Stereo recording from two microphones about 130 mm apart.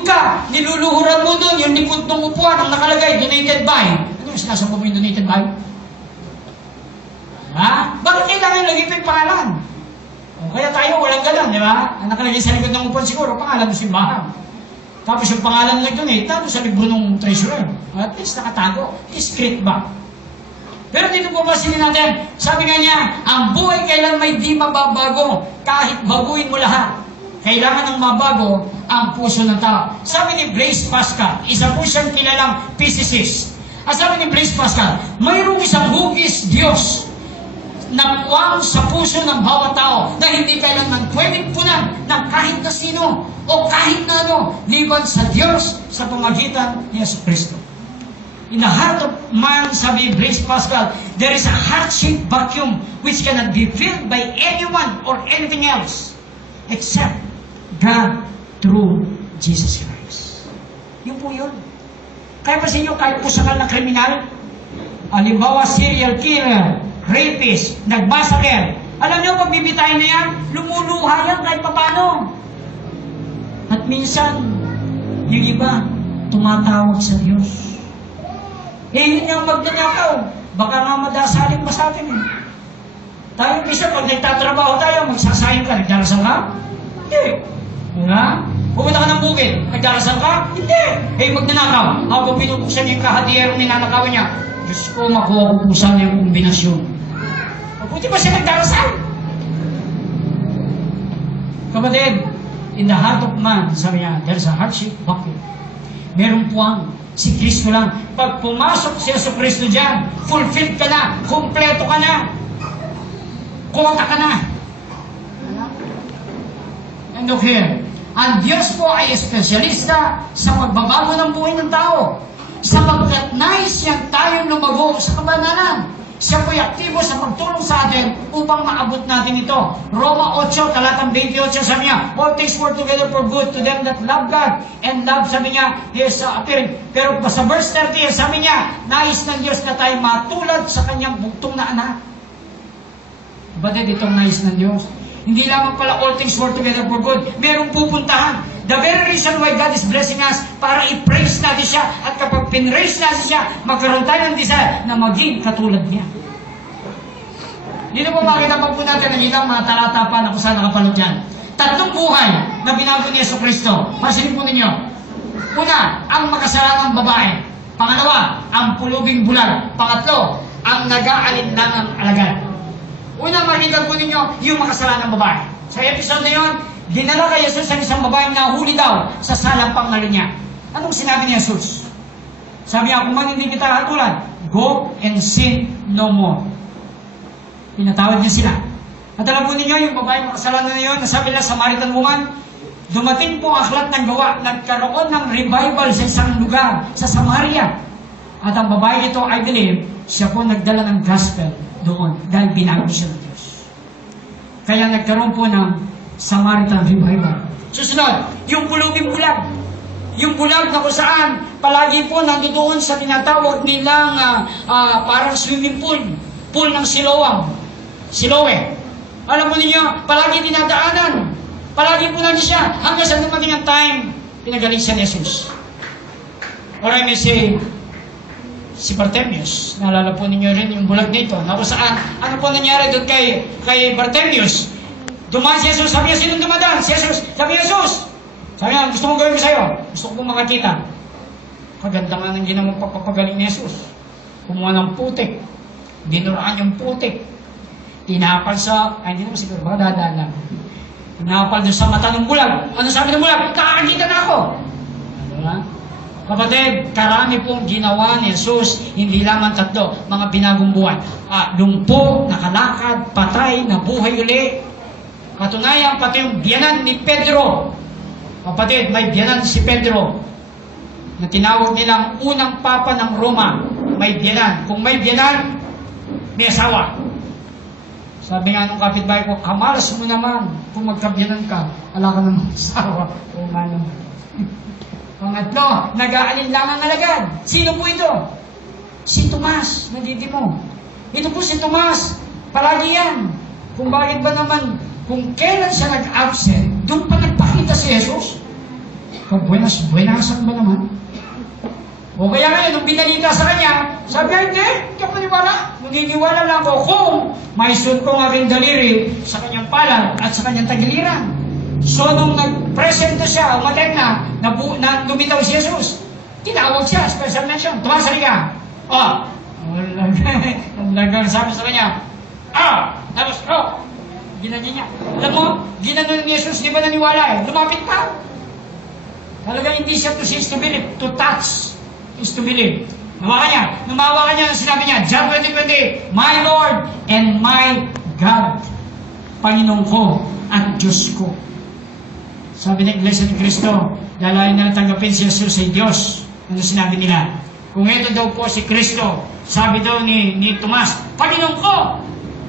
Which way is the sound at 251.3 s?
30° left (ahead or behind).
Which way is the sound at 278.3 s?
25° left (ahead or behind).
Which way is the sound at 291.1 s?
20° left (ahead or behind).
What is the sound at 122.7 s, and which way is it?
A man's voice, 20° left (ahead or behind).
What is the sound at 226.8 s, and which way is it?
A woman's voice, 30° left (ahead or behind).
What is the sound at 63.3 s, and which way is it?
A woman's voice, 25° left (ahead or behind).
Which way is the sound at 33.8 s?
25° left (ahead or behind).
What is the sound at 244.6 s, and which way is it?
A man's voice, 30° left (ahead or behind).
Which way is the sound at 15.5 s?
30° left (ahead or behind).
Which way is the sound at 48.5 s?
20° left (ahead or behind).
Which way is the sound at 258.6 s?
25° left (ahead or behind).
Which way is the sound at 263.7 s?
25° left (ahead or behind).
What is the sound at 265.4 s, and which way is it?
A man's voice, 25° left (ahead or behind).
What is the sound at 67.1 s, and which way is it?
A woman's voice, 20° left (ahead or behind).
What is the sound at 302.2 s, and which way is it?
Speech, 25° left (ahead or behind).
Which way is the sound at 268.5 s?
25° left (ahead or behind).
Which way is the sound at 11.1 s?
30° left (ahead or behind).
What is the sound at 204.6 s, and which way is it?
A man's voice, 20° left (ahead or behind).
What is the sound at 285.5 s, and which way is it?
Speech, 20° left (ahead or behind).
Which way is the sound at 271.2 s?
25° left (ahead or behind).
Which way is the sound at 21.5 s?
30° left (ahead or behind).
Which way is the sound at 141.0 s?
15° left (ahead or behind).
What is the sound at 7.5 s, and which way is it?
A woman's voice, 30° left (ahead or behind).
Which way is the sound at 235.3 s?
25° left (ahead or behind).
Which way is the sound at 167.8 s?
25° left (ahead or behind).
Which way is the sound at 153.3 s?
20° left (ahead or behind).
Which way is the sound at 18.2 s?
30° left (ahead or behind).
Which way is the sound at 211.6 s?
25° left (ahead or behind).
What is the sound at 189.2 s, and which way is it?
A man's voice, 20° left (ahead or behind).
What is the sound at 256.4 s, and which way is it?
A man's voice, 25° left (ahead or behind).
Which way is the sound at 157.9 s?
20° left (ahead or behind).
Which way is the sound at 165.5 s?
25° left (ahead or behind).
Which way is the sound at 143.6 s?
20° left (ahead or behind).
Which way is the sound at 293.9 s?
25° left (ahead or behind).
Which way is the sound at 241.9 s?
25° left (ahead or behind).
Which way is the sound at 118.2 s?
20° left (ahead or behind).